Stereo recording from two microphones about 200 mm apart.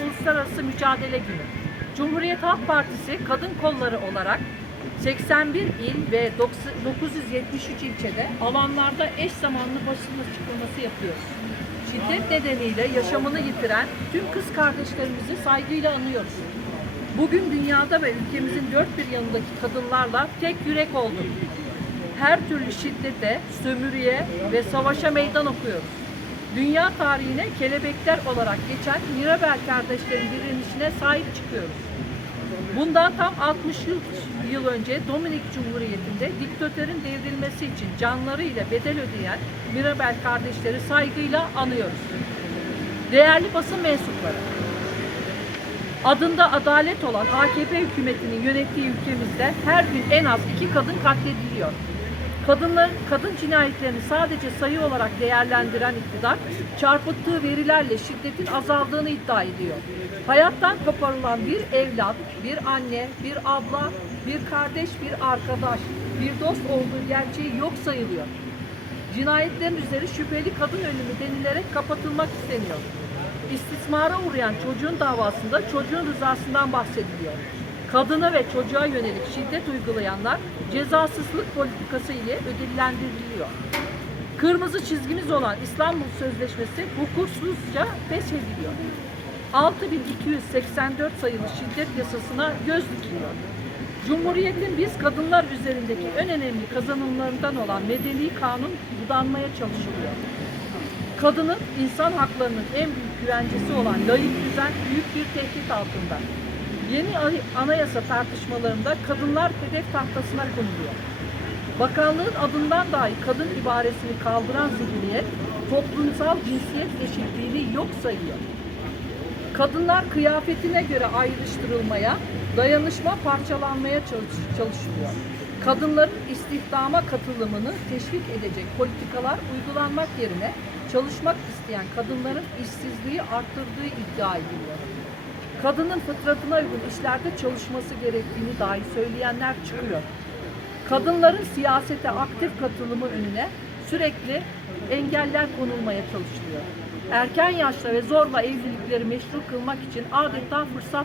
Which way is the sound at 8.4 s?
25° left (ahead or behind).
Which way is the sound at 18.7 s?
45° right (ahead or behind).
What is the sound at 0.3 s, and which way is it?
Speech, 5° right (ahead or behind).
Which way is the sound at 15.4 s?
35° right (ahead or behind).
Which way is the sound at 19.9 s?
10° right (ahead or behind).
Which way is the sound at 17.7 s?
55° right (ahead or behind).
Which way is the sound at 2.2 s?
5° right (ahead or behind).